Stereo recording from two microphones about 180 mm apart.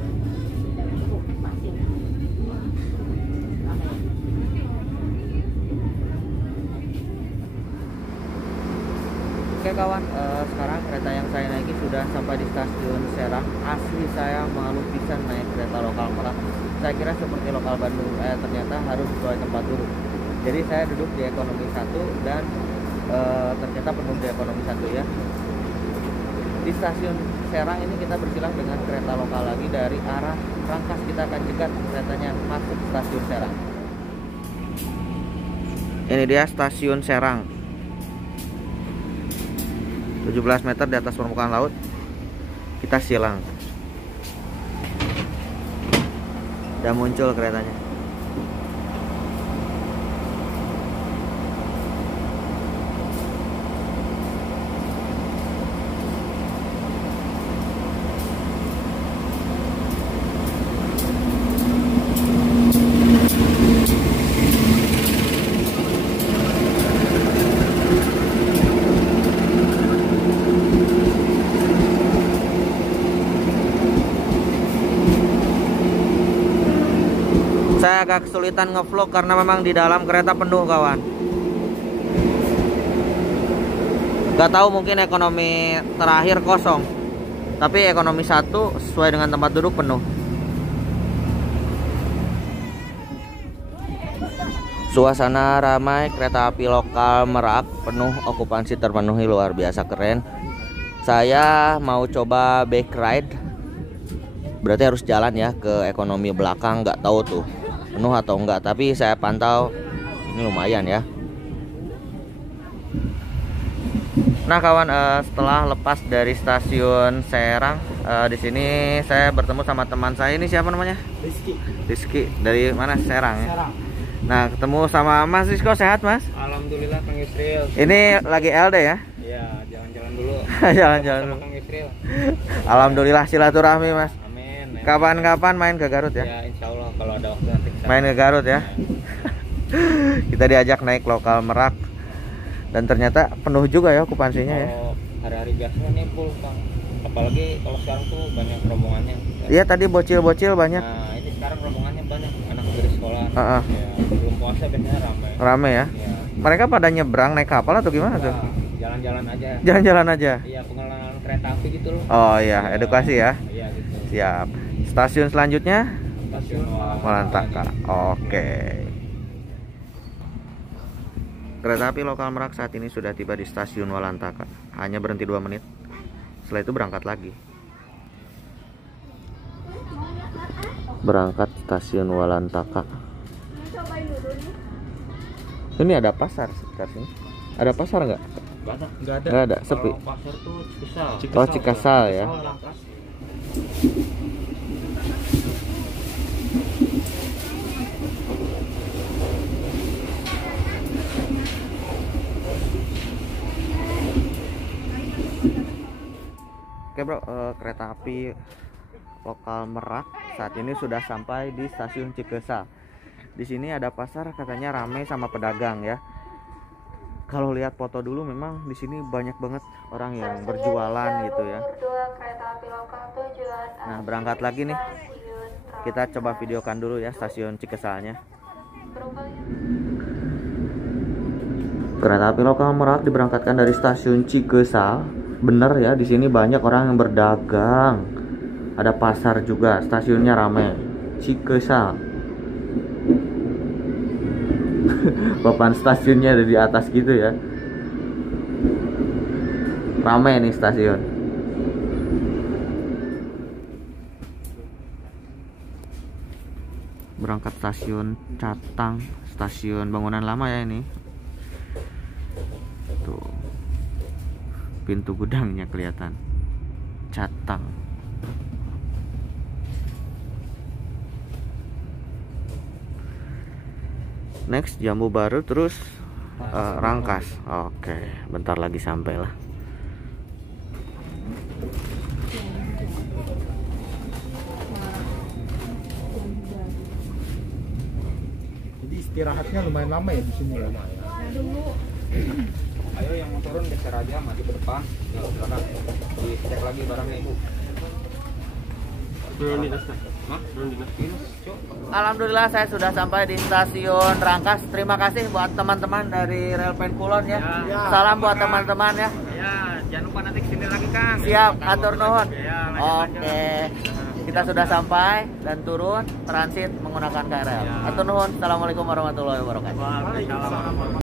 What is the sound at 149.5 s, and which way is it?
Speech, 15° left (ahead or behind).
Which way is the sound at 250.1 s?
15° left (ahead or behind).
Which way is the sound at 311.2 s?
10° right (ahead or behind).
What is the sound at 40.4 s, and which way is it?
Speech, centre (ahead or behind).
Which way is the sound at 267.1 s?
Centre (ahead or behind).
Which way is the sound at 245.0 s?
25° left (ahead or behind).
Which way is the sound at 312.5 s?
10° left (ahead or behind).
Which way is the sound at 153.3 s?
15° left (ahead or behind).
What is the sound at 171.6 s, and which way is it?
Speech, 5° right (ahead or behind).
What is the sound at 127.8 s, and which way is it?
Speech, 10° left (ahead or behind).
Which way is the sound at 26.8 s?
Centre (ahead or behind).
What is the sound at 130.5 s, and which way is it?
Speech, 10° left (ahead or behind).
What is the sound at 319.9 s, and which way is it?
Speech, 10° left (ahead or behind).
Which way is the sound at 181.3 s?
25° left (ahead or behind).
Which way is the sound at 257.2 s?
10° right (ahead or behind).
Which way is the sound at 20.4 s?
Centre (ahead or behind).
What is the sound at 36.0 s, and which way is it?
Speech, 5° right (ahead or behind).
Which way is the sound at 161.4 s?
65° left (ahead or behind).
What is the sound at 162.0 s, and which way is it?
Speech, 10° left (ahead or behind).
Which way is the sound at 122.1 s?
5° left (ahead or behind).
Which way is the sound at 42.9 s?
Centre (ahead or behind).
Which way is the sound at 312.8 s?
10° right (ahead or behind).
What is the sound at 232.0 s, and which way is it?
Speech, 15° left (ahead or behind).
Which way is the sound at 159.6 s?
10° left (ahead or behind).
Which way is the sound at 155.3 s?
10° left (ahead or behind).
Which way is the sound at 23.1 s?
Centre (ahead or behind).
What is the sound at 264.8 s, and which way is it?
Speech, centre (ahead or behind).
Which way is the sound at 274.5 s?
5° right (ahead or behind).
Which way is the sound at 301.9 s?
10° right (ahead or behind).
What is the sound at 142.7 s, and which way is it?
Speech, 10° left (ahead or behind).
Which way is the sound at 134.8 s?
10° left (ahead or behind).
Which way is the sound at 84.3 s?
30° left (ahead or behind).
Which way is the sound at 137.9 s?
10° left (ahead or behind).